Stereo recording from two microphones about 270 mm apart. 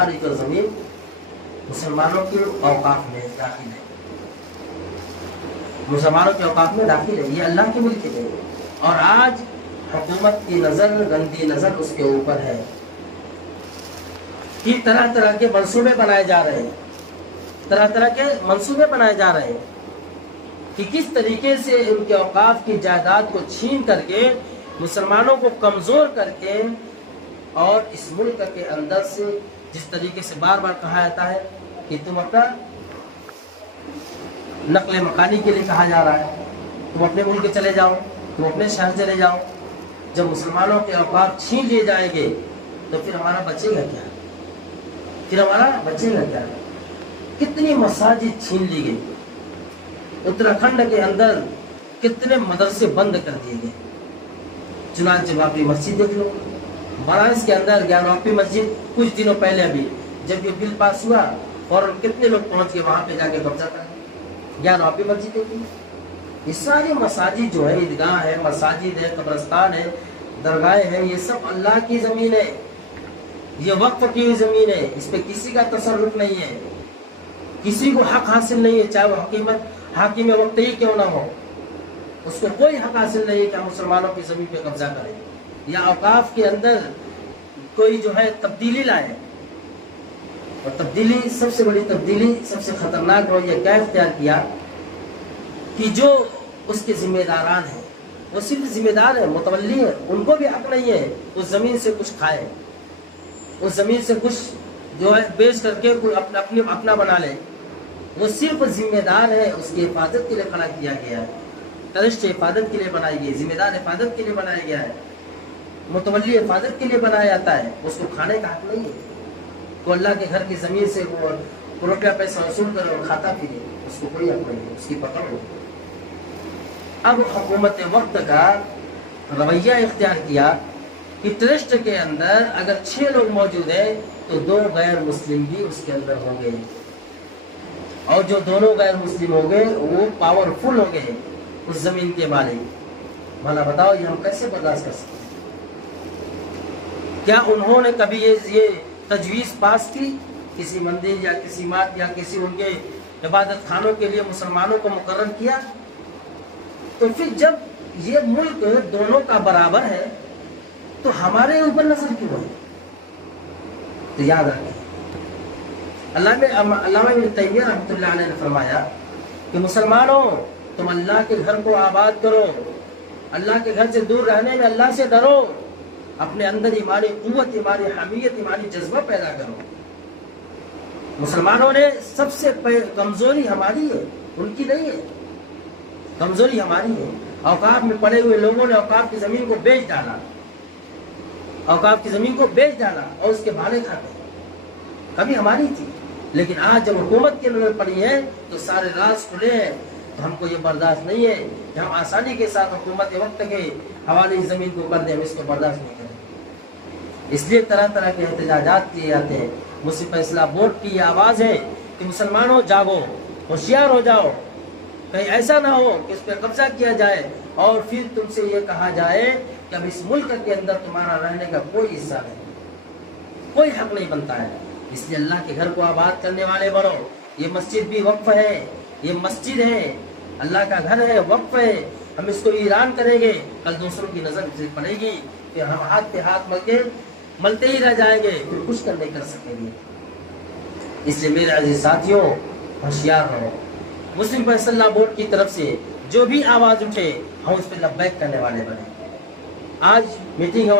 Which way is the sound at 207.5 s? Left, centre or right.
Left.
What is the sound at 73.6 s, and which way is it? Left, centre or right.
A man's voice, left.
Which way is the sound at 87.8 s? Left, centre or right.
Left.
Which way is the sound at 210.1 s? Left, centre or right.
Left.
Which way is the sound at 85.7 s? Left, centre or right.
Left.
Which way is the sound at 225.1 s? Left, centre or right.
Left.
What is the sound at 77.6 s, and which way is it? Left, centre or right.
A man's voice, left.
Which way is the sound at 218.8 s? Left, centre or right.
Left.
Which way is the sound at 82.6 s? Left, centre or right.
Left.